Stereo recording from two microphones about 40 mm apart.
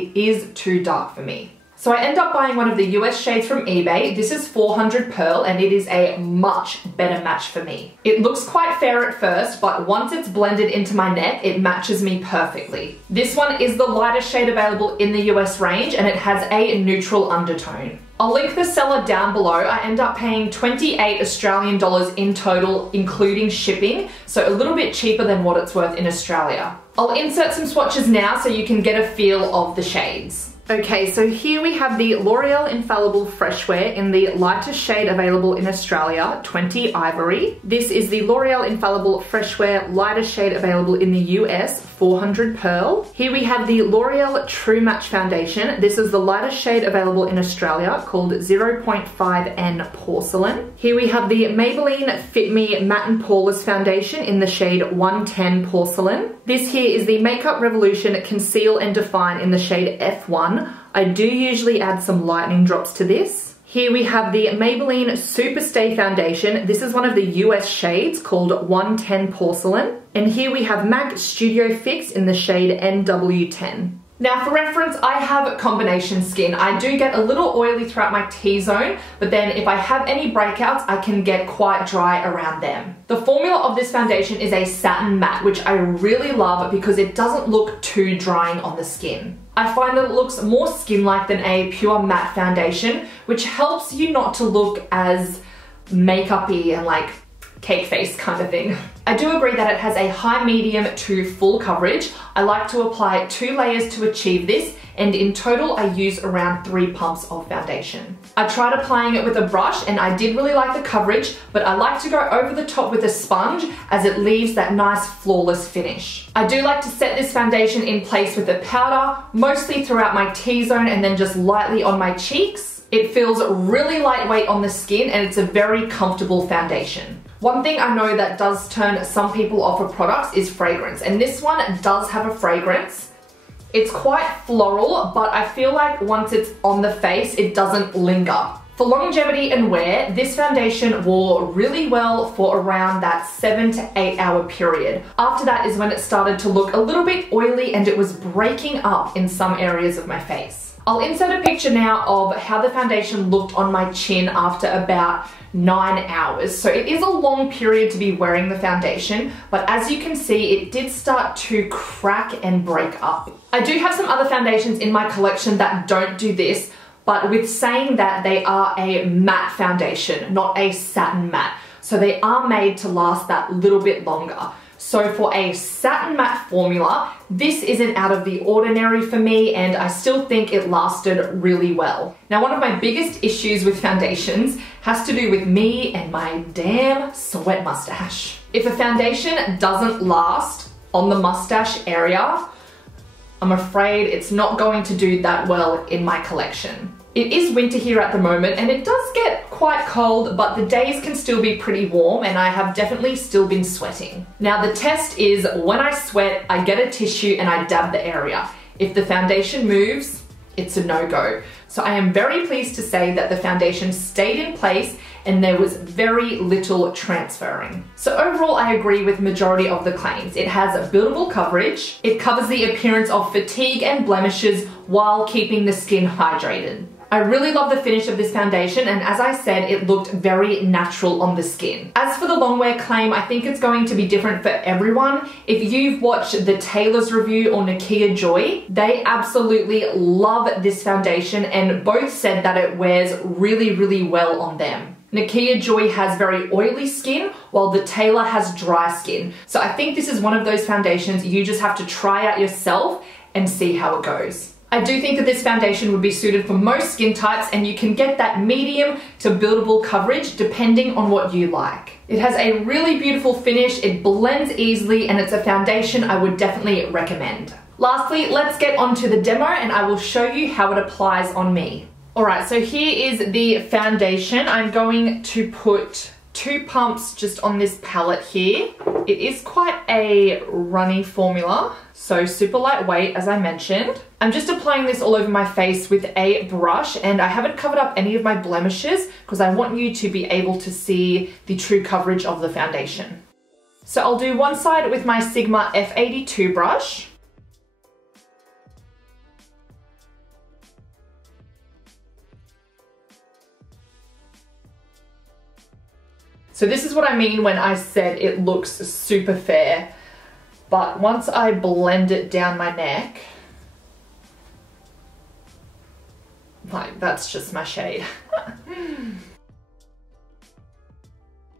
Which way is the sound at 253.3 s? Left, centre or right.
Centre.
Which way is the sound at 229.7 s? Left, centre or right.
Centre.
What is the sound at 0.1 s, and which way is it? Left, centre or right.
A woman's voice, centre.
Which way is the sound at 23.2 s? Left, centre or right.
Centre.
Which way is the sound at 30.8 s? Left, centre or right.
Right.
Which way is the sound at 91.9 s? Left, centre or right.
Centre.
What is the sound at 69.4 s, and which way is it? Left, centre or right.
Speech, right.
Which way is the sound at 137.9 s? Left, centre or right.
Centre.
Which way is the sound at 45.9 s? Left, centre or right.
Right.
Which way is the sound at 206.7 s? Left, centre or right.
Centre.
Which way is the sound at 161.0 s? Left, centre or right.
Centre.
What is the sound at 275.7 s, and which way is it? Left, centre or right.
Speech, centre.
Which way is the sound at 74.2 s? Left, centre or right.
Centre.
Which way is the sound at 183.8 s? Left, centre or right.
Centre.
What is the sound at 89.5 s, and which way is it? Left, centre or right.
Speech, centre.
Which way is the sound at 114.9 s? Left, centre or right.
Centre.